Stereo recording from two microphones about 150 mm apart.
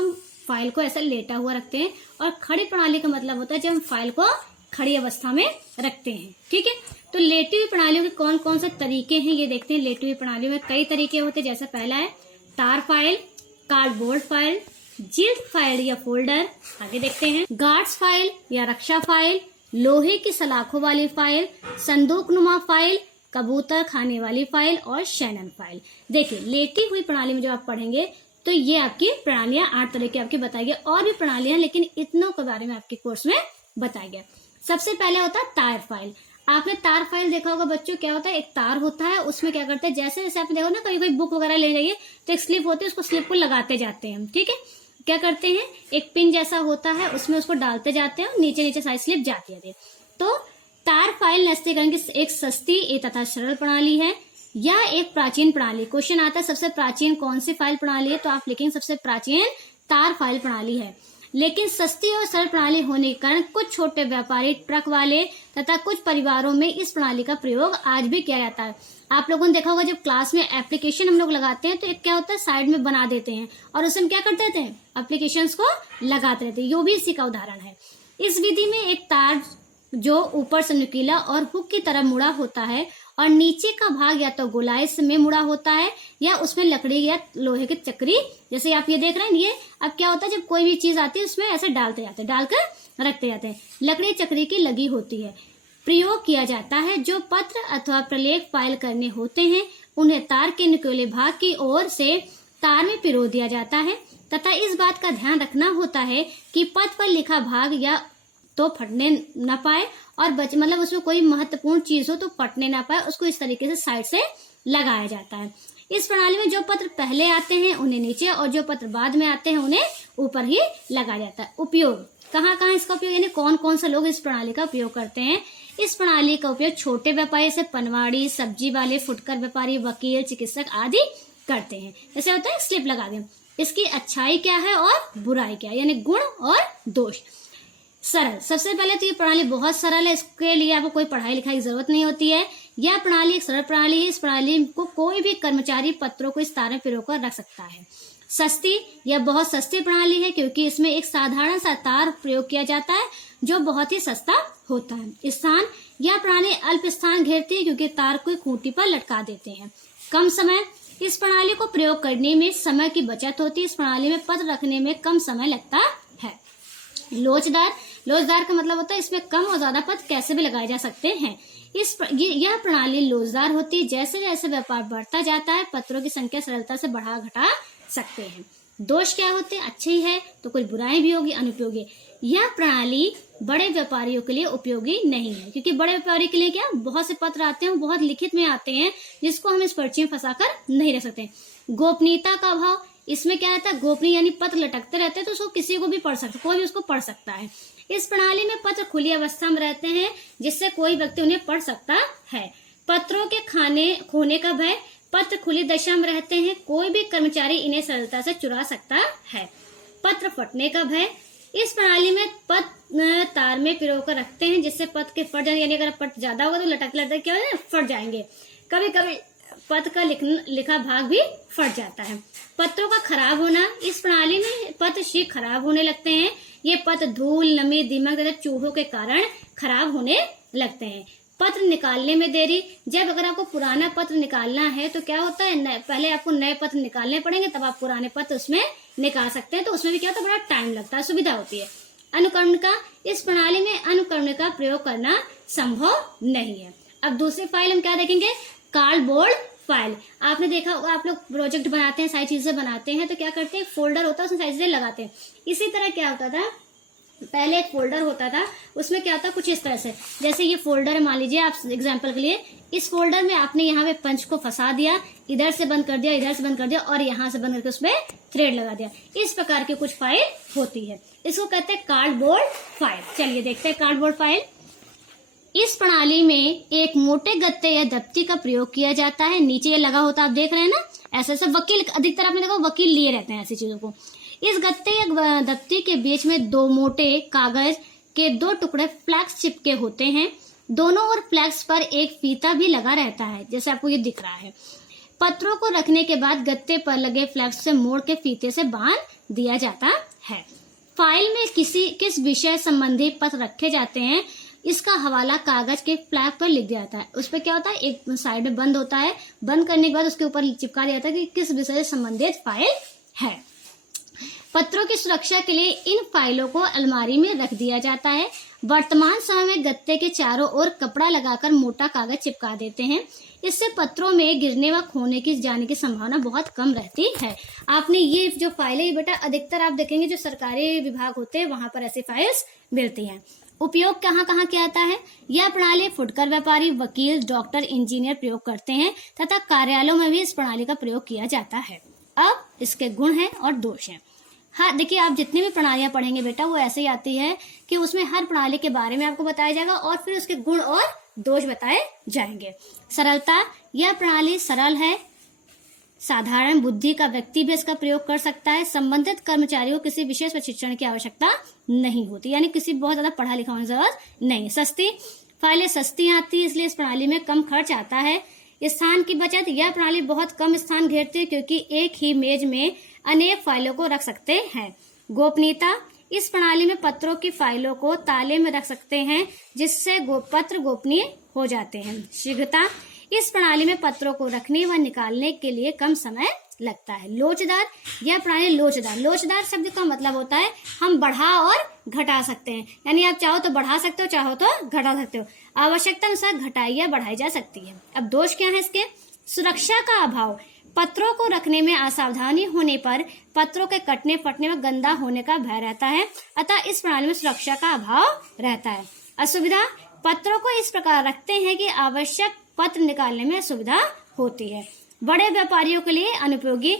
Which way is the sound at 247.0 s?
45° right (ahead or behind).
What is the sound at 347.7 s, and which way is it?
A woman's voice, 40° right (ahead or behind).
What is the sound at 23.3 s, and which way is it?
Speech, 30° right (ahead or behind).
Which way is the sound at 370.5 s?
55° right (ahead or behind).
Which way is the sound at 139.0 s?
35° right (ahead or behind).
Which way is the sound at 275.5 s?
30° right (ahead or behind).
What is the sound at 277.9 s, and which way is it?
A woman's voice, 30° right (ahead or behind).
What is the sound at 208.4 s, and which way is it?
A woman's voice, 45° right (ahead or behind).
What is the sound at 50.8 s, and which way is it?
A woman's voice, 40° right (ahead or behind).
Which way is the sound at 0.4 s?
40° right (ahead or behind).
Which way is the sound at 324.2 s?
30° right (ahead or behind).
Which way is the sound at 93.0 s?
35° right (ahead or behind).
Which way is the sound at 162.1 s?
35° right (ahead or behind).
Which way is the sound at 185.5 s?
40° right (ahead or behind).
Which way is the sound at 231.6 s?
45° right (ahead or behind).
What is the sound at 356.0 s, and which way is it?
A woman's voice, 50° right (ahead or behind).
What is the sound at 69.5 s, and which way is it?
Speech, 30° right (ahead or behind).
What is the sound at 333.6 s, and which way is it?
A woman's voice, 45° right (ahead or behind).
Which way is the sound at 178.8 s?
40° right (ahead or behind).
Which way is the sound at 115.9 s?
35° right (ahead or behind).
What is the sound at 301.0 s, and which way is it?
A woman's voice, 30° right (ahead or behind).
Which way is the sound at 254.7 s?
45° right (ahead or behind).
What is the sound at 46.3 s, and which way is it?
Speech, 40° right (ahead or behind).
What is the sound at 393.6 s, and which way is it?
A woman's voice, 45° right (ahead or behind).